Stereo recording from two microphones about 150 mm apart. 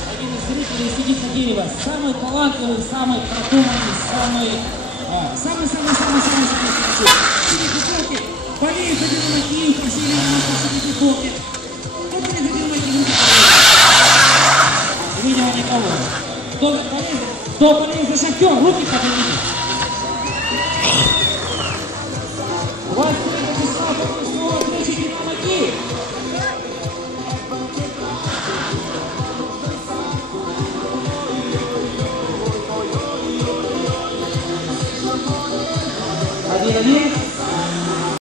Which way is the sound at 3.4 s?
10° right (ahead or behind).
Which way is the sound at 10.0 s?
Centre (ahead or behind).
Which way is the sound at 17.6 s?
45° right (ahead or behind).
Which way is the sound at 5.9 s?
15° right (ahead or behind).